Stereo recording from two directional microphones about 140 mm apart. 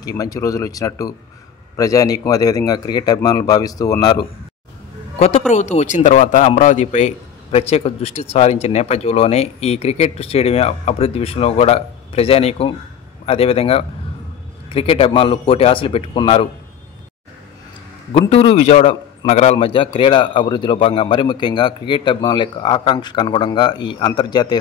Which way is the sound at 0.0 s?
25° left (ahead or behind).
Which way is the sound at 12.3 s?
45° left (ahead or behind).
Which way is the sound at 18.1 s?
45° left (ahead or behind).